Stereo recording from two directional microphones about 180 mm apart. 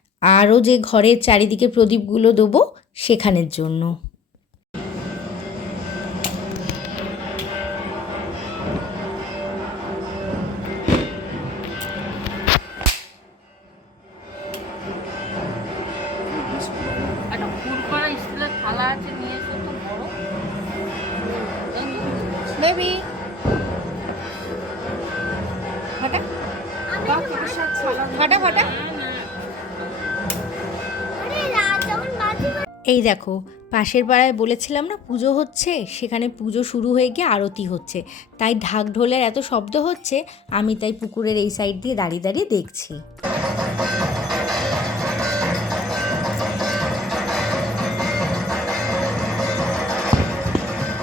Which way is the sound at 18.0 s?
15° right (ahead or behind).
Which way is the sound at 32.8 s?
45° left (ahead or behind).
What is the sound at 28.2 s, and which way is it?
Music, 35° right (ahead or behind).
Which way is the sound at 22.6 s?
35° right (ahead or behind).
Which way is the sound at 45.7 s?
Centre (ahead or behind).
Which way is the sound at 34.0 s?
40° left (ahead or behind).